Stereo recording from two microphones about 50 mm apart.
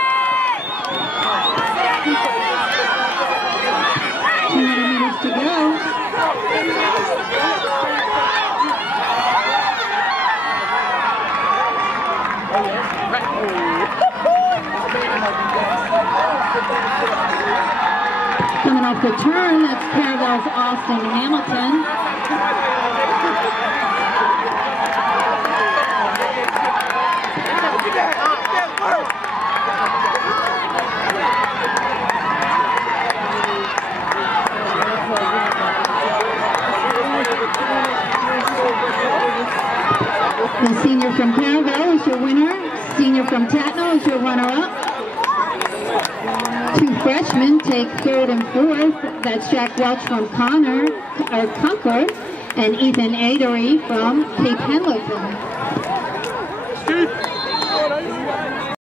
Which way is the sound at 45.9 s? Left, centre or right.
Left.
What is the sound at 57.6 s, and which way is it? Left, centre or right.
Chatter, left.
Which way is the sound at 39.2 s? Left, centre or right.
Centre.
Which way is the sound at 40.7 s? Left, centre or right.
Left.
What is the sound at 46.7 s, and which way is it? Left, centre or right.
A woman's voice, left.